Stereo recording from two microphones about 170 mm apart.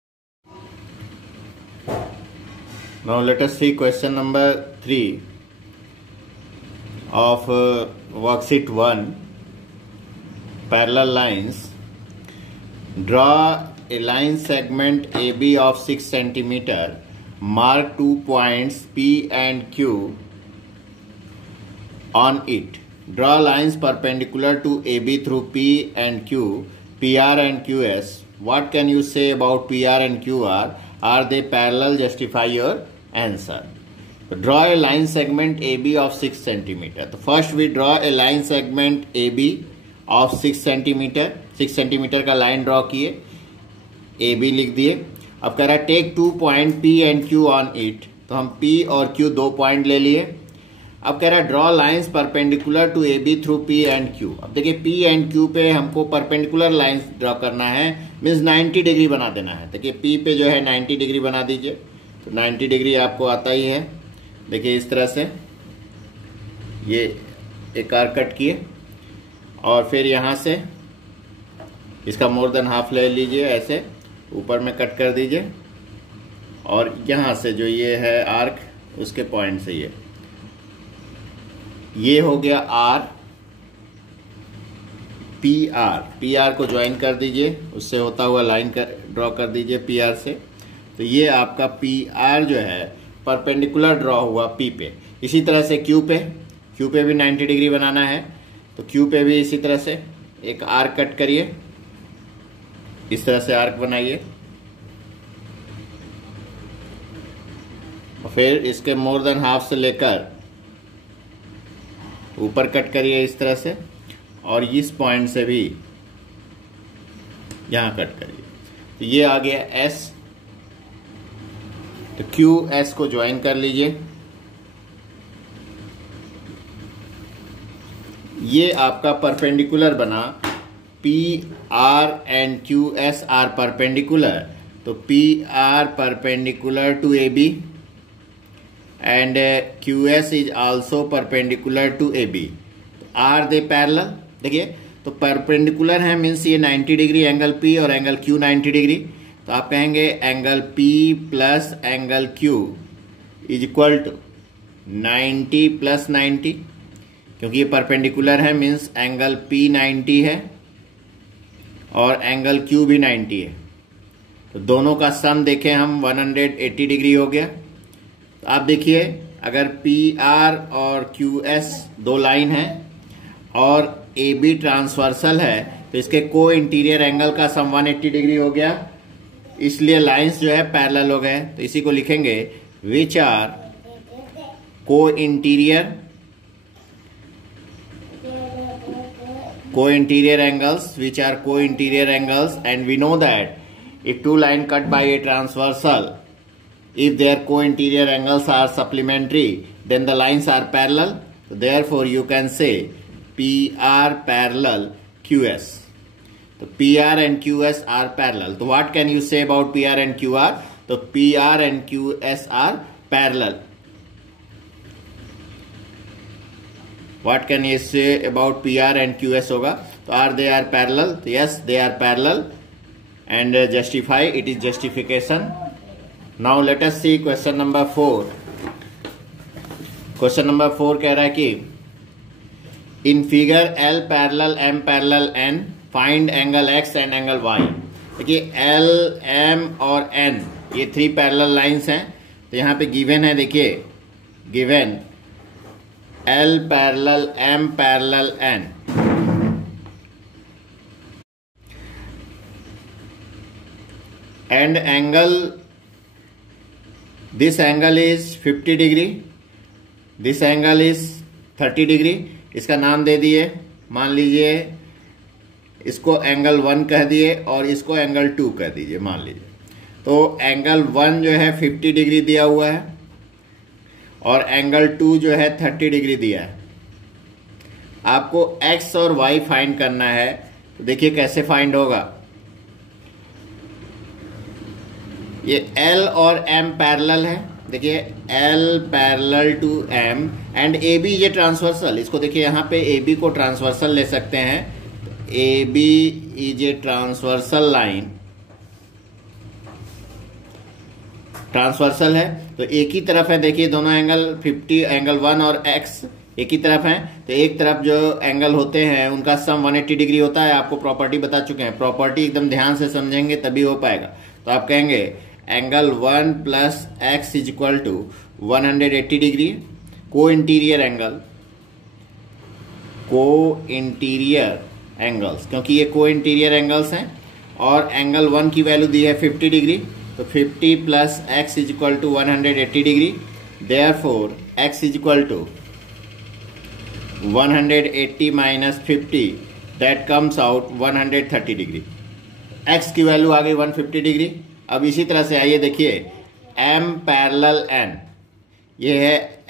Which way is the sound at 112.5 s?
45° right (ahead or behind).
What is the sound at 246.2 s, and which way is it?
Speech, 50° right (ahead or behind).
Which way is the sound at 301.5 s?
45° right (ahead or behind).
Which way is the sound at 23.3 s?
45° right (ahead or behind).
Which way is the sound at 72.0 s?
45° right (ahead or behind).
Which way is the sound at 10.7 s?
40° right (ahead or behind).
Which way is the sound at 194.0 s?
25° right (ahead or behind).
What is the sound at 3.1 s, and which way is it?
Speech, 35° right (ahead or behind).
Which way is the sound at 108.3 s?
40° right (ahead or behind).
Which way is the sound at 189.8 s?
50° right (ahead or behind).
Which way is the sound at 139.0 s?
50° right (ahead or behind).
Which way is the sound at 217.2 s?
50° right (ahead or behind).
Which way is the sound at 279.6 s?
50° right (ahead or behind).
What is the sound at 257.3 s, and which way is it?
Speech, 50° right (ahead or behind).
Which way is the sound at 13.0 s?
45° right (ahead or behind).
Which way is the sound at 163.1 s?
50° right (ahead or behind).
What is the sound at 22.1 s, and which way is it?
A man's voice, 40° right (ahead or behind).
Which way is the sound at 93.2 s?
35° right (ahead or behind).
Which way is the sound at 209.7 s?
45° right (ahead or behind).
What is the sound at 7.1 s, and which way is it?
Speech, 40° right (ahead or behind).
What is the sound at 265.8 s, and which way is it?
Speech, 55° right (ahead or behind).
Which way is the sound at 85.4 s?
55° right (ahead or behind).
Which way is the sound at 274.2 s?
50° right (ahead or behind).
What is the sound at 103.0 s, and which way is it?
A man's voice, 50° right (ahead or behind).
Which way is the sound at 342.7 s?
45° right (ahead or behind).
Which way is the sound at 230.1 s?
40° right (ahead or behind).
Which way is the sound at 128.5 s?
40° right (ahead or behind).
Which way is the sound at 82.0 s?
45° right (ahead or behind).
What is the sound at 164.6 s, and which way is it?
Speech, 50° right (ahead or behind).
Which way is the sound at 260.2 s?
50° right (ahead or behind).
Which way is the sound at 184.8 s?
50° right (ahead or behind).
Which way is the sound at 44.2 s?
40° right (ahead or behind).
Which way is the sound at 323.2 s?
45° right (ahead or behind).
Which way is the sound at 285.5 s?
50° right (ahead or behind).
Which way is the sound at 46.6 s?
40° right (ahead or behind).